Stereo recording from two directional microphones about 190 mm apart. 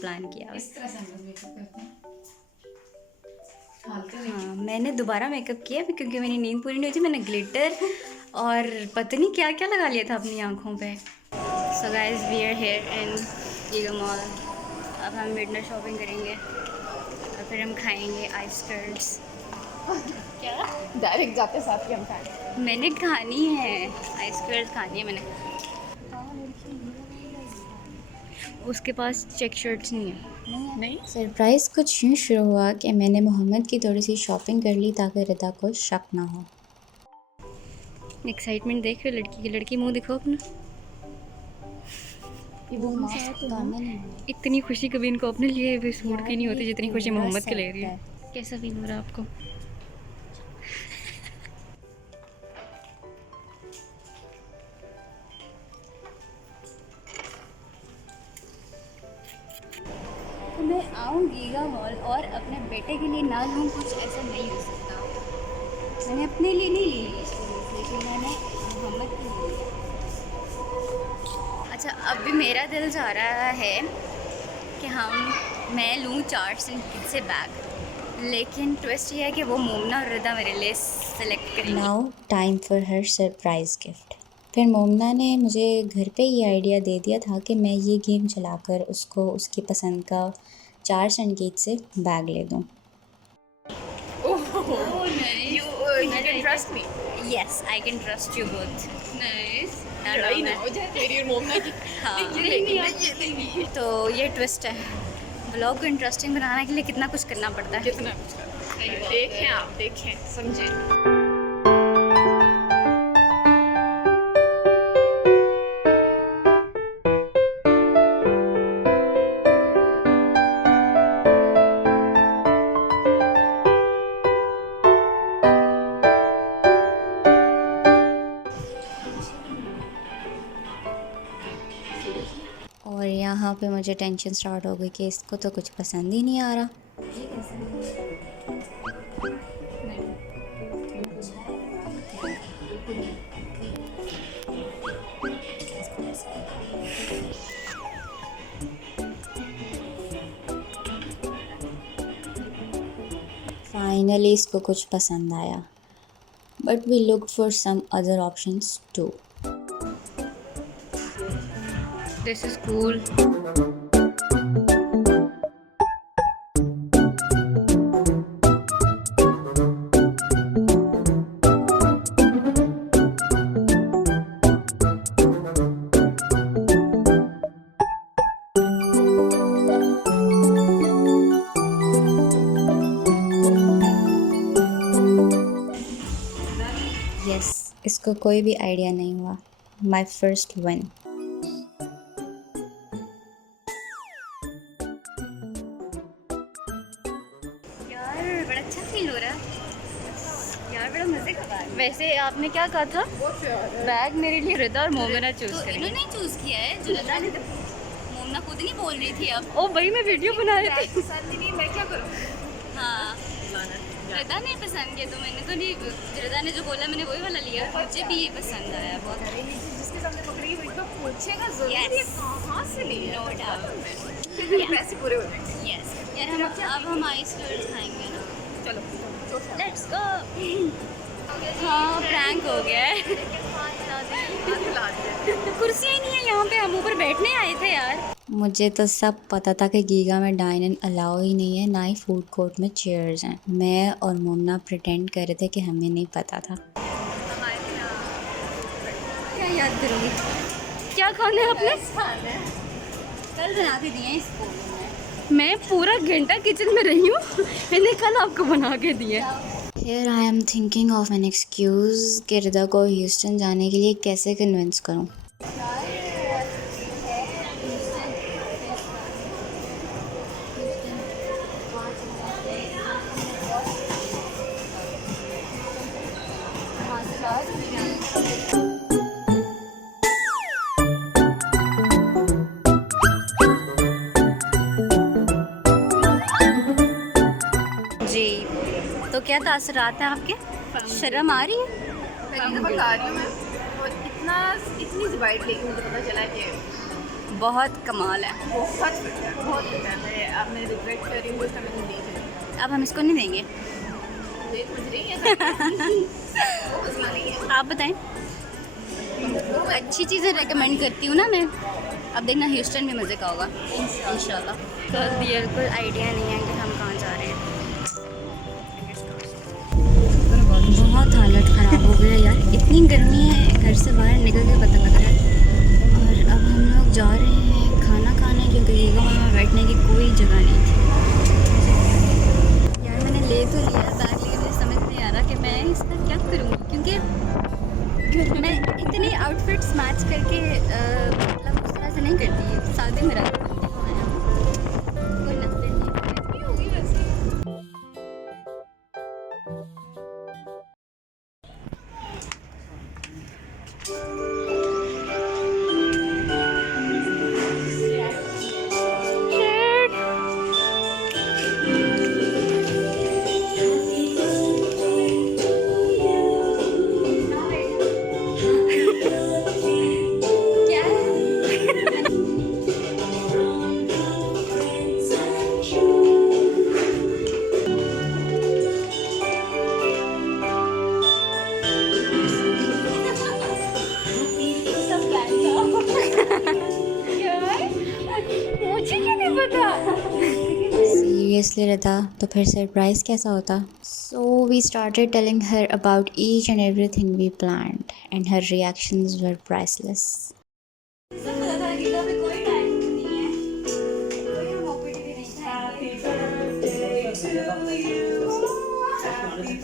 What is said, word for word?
Plan किया। इस तरह से हम लोग मेकअप करते हैं। हाँ, मैंने दोबारा मेकअप किया क्योंकि मेरी नींद पूरी नहीं हुई थी। मैंने ग्लिटर और पता नहीं क्या क्या लगा लिया था अपनी आँखों पे। So guys we are here in eagle mall. अब हम विंटर शॉपिंग करेंगे और फिर हम खाएंगे आइस कर्ट्स। क्या डायरेक्ट जाते साथ के हम खाएंगे। मैंने खानी है आइस कर्ट्स, खानी है मैंने। उसके पास चेक शर्ट्स नहीं है। नहीं सरप्राइज़ कुछ यूँ शुरू हुआ कि मैंने मोहम्मद की थोड़ी सी शॉपिंग कर ली ताकि रिदा को शक ना हो। एक्साइटमेंट देख रहे लड़की की। लड़की मुंह दिखो अपना। इतनी खुशी कभी इनको अपने लिए भी सूट की नहीं होती जितनी खुशी मोहम्मद के ले रही है। कैसा फील हो रहा है आपको? मैं आऊँगी ईगल मॉल और अपने बेटे के लिए ना लूँ कुछ, ऐसा नहीं हो सकता। मैंने अपने लिए नहीं ली लेकिन मैंने मोहम्मद के लिए लिया। अच्छा अब भी मेरा दिल चाह रहा है कि हम मैं लूँ चार्ट्स एंड किड्स से बैग, लेकिन ट्विस्ट ये है कि वो मोमना और रिदा मेरे लिए सेलेक्ट करेंगे। Now time for her surprise gift. फिर मोमना ने मुझे घर पे ये आइडिया दे दिया था कि मैं ये गेम चलाकर उसको उसकी पसंद का चार्ट्स एंड किड्स से बैग ले दूँ। Yes, I can trust you both. Nice. लड़ाई ना हो जाए तेरी और मोमना की। हाँ। ये तो ये ट्विस्ट है। ब्लॉग को इंटरेस्टिंग बनाने के लिए कितना कुछ करना पड़ता है। कितना कुछ करना है। देखें आप, देखें, समझें। और यहाँ पे मुझे टेंशन स्टार्ट हो गई कि इसको तो कुछ पसंद ही नहीं आ रहा। फाइनली इसको कुछ पसंद आया, but we look for some other options to. This is cool. Yes, इसको कोई भी आइडिया नहीं हुआ। My first win. वैसे आपने क्या कहा था? बैग मेरे लिए रिदा और मोमना चूज करें। इन्होंने चूज किया है जो रिदा ने। मोमना खुद नहीं बोल रही थी अब। ओ भाई मैं वीडियो बना रही थी। पसंद नहीं, मैं क्या करूं? हाँ रिदा ने पसंद किया तो मैंने तो नहीं, रिदा ने जो बोला मैंने वही वाला लिया। मुझे भी ये पसंद आया बहुत। जिसके सामने पकड़ी हुई तो पूछेगा जरूर ये कहाँ से लिया। No doubt. पैसे पूरे हो गए। यस यार हम अब हम आइसक्रीम खाएंगे ना। चलो लेट्स गो। हाँ प्रैंक हो गया है। कुर्सियाँ ही नहीं है यहाँ पे, हम ऊपर बैठने आए थे यार। मुझे तो सब पता था कि गीगा में डाइनिंग अलाउ ही नहीं है, ना ही फूड कोर्ट में चेयर्स हैं। मैं और मोमना प्रिटेंड कर रहे थे कि हमें नहीं पता था। क्या याद करूँगी? क्या खाना है आपने? कल बना के दिए इसको। मैं पूरा घंटा किचन में रही हूँ, मैंने कल आपको बना के दिए। Here I am thinking of an excuse कि रिदा को ह्यूस्टन जाने के लिए कैसे कन्विंस करूँ। तो क्या तासरात हैं आपके? शर्म आ रही है? पहले तो बता रही हूँ मैं, और इतना इतनी डिवाइड लेके मुझे पता चला कि बहुत कमाल है। बहुत बहुत है। अब मैं रिग्रेट कर रही हूँ, उस टाइम मैंने दी थी। अब हम इसको नहीं देंगे। ये समझ रही है वो मसला नहीं है। आप बताएं। अच्छी चीज़ें रेकमेंड करती हूँ ना मैं। अब देखना ह्यूस्टन में मज़े का होगा इंशाल्लाह। तो बिल्कुल आइडिया नहीं है कि हम कहाँ जा रहे हैं। बहुत हालत ख़राब हो गई है यार, इतनी गर्मी है, घर से बाहर निकल के पता लग रहा है। और अब हम लोग जा रहे हैं खाना खाने, क्योंकि गीगा में बैठने की कोई जगह नहीं थी। यार मैंने ले तो लिया बैग, लेकिन मुझे समझ नहीं आ रहा कि मैं इसका क्या करूँ, क्योंकि मैं इतनी आउटफिट्स मैच करके मतलब उस तरह से नहीं करती। शादी में रहती हूँ कोई नफरत नहीं होगी वैसे। सीरियसली रहता तो फिर सरप्राइज़ कैसा होता। So we started telling her about each and everything we planned and her reactions were priceless.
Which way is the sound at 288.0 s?
10° left (ahead or behind).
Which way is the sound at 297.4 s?
10° left (ahead or behind).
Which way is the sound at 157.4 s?
30° left (ahead or behind).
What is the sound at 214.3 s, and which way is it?
Speech, 5° right (ahead or behind).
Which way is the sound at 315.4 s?
5° right (ahead or behind).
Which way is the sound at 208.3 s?
Centre (ahead or behind).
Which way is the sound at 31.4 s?
45° left (ahead or behind).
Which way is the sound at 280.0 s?
Centre (ahead or behind).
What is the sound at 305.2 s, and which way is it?
Speech, 10° left (ahead or behind).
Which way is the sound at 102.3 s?
25° right (ahead or behind).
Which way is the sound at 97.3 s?
Centre (ahead or behind).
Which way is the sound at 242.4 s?
25° left (ahead or behind).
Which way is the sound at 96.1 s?
40° right (ahead or behind).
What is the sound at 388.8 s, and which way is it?
Music, 15° left (ahead or behind).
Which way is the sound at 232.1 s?
Centre (ahead or behind).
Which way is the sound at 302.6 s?
10° left (ahead or behind).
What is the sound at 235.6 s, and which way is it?
A woman's voice, 5° right (ahead or behind).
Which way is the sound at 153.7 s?
35° left (ahead or behind).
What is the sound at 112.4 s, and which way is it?
Music, 70° left (ahead or behind).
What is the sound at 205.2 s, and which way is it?
A woman's voice, 25° right (ahead or behind).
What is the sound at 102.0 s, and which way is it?
A woman's voice, centre (ahead or behind).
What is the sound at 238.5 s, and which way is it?
Speech, 50° left (ahead or behind).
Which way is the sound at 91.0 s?
30° left (ahead or behind).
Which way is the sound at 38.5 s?
5° left (ahead or behind).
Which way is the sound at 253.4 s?
40° right (ahead or behind).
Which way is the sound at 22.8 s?
10° right (ahead or behind).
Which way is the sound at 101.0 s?
40° right (ahead or behind).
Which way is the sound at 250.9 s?
15° left (ahead or behind).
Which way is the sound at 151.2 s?
Centre (ahead or behind).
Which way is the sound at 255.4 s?
15° left (ahead or behind).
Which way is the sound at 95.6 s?
20° right (ahead or behind).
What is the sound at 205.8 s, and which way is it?
Speech, centre (ahead or behind).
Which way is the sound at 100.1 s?
5° right (ahead or behind).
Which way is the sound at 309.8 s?
15° left (ahead or behind).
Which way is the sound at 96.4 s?
10° right (ahead or behind).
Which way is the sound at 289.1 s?
10° left (ahead or behind).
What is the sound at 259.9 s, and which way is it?
Speech, 50° left (ahead or behind).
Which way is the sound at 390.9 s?
50° left (ahead or behind).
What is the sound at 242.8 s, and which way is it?
Speech, 45° left (ahead or behind).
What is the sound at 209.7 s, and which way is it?
A woman's voice, 20° right (ahead or behind).